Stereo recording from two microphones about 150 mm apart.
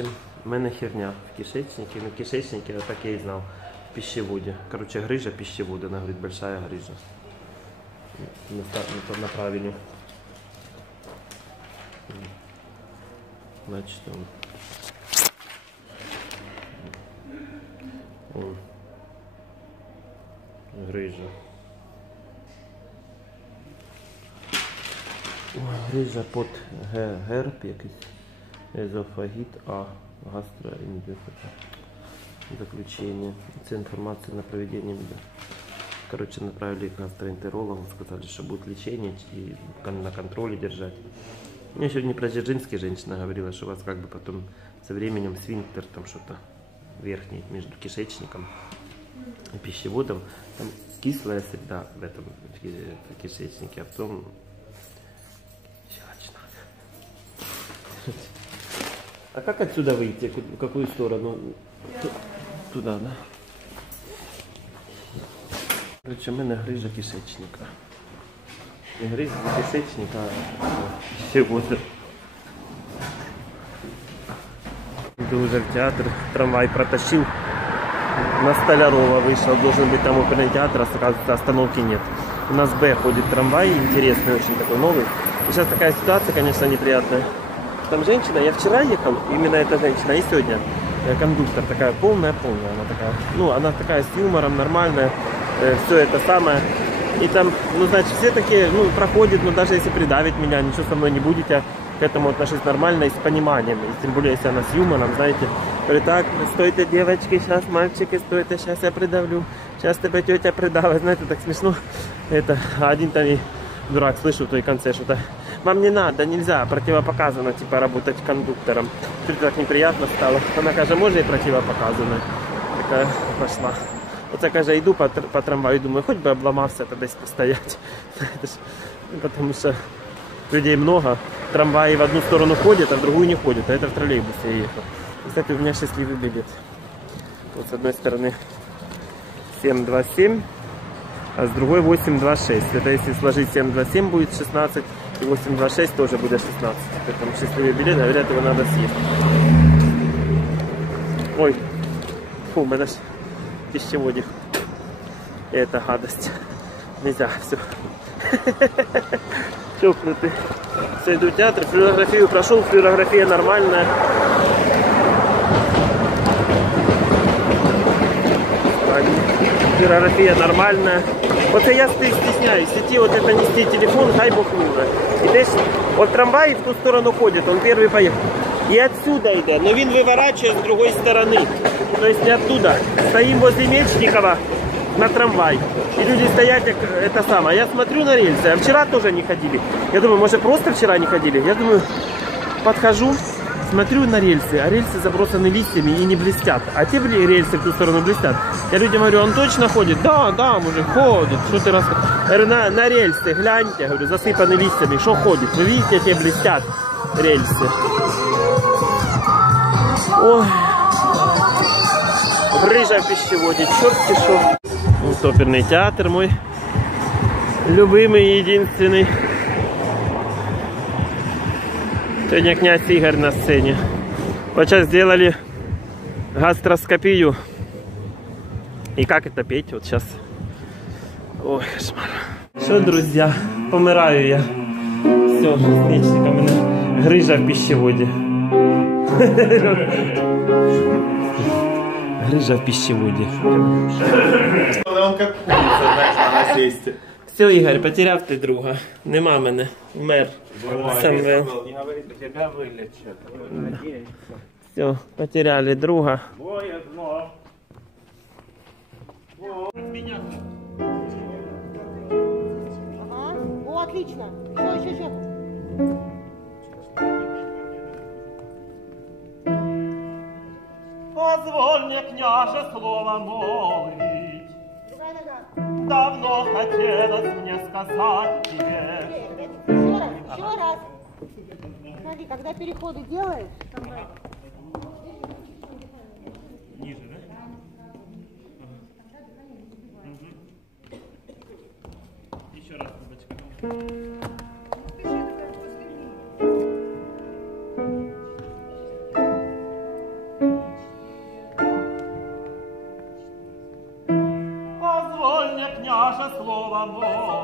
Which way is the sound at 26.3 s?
15° left (ahead or behind).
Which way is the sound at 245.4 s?
20° right (ahead or behind).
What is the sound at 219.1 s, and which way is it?
Boat, 90° left.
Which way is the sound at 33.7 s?
15° left (ahead or behind).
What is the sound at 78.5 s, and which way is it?
Speech, 25° right (ahead or behind).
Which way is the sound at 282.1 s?
45° right (ahead or behind).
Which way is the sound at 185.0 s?
25° right (ahead or behind).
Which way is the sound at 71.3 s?
15° right (ahead or behind).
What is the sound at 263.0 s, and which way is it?
Music, 55° right (ahead or behind).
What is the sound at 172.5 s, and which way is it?
Speech, 25° right (ahead or behind).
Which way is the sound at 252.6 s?
70° right (ahead or behind).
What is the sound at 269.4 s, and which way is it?
Music, 55° left (ahead or behind).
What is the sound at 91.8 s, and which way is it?
Speech, 20° right (ahead or behind).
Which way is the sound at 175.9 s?
20° right (ahead or behind).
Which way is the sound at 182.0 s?
30° right (ahead or behind).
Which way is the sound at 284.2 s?
25° left (ahead or behind).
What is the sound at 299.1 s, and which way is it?
Music, 60° left (ahead or behind).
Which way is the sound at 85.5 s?
25° right (ahead or behind).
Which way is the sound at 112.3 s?
25° right (ahead or behind).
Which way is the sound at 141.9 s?
20° right (ahead or behind).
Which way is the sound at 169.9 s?
15° right (ahead or behind).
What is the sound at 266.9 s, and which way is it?
Music, 60° left (ahead or behind).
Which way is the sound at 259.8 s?
60° left (ahead or behind).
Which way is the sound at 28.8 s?
20° left (ahead or behind).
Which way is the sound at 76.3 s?
20° right (ahead or behind).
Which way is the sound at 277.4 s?
30° right (ahead or behind).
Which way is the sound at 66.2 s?
10° right (ahead or behind).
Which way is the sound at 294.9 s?
70° left (ahead or behind).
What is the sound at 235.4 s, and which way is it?
Speech, 40° left (ahead or behind).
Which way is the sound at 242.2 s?
35° left (ahead or behind).